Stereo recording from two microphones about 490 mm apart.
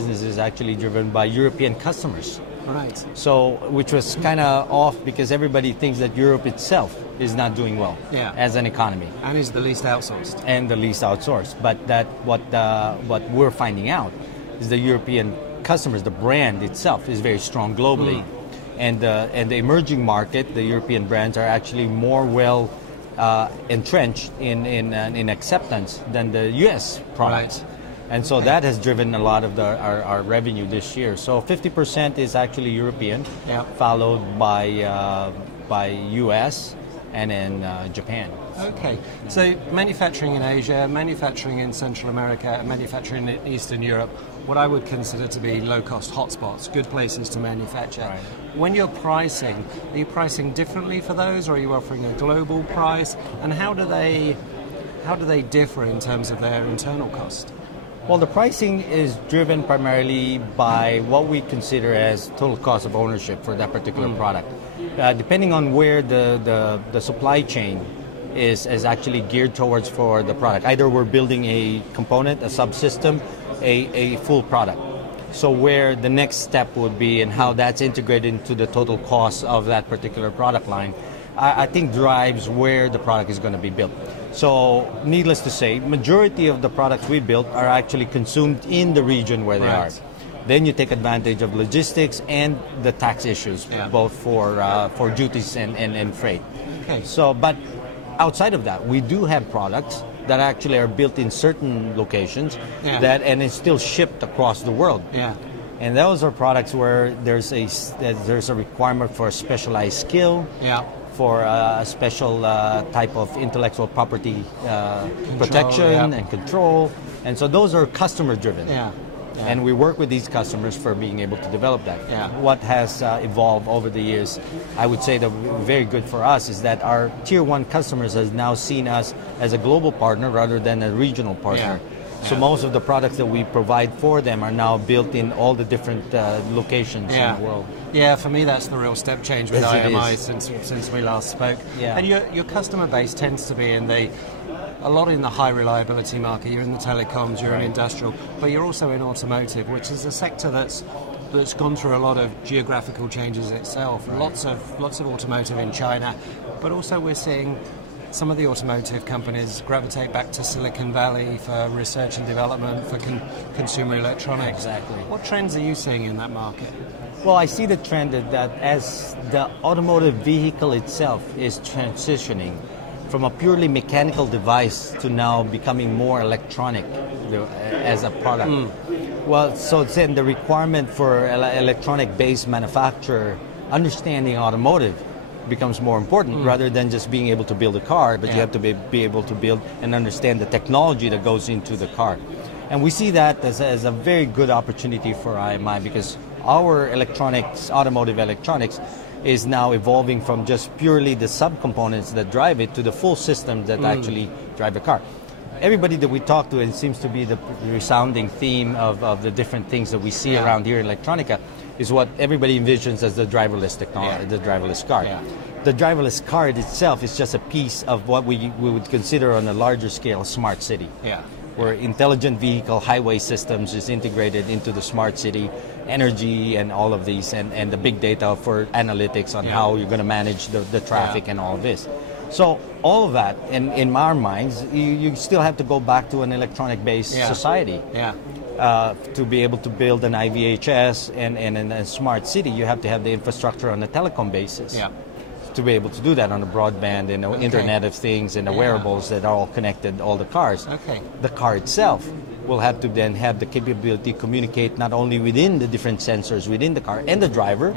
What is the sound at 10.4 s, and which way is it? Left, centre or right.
A man's voice, left.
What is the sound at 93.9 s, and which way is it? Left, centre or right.
Speech, left.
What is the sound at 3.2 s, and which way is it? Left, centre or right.
Speech, left.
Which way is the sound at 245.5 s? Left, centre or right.
Left.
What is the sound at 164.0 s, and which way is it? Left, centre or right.
A man's voice, right.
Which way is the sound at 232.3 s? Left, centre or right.
Left.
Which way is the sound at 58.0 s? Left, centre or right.
Left.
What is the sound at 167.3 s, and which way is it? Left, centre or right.
A man's voice, left.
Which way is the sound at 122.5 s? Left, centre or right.
Left.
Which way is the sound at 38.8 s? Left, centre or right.
Right.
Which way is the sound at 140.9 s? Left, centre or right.
Right.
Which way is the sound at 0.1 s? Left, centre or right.
Left.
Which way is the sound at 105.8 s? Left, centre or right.
Left.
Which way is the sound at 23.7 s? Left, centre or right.
Left.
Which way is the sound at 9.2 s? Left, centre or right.
Right.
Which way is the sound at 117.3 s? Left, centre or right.
Left.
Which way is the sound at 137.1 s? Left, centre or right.
Right.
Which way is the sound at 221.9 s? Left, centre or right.
Left.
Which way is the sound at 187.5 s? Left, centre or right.
Left.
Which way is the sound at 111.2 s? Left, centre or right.
Left.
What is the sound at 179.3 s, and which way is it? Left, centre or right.
A man's voice, left.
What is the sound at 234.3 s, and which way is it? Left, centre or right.
A man's voice, left.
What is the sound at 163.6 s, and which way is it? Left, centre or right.
A man's voice, right.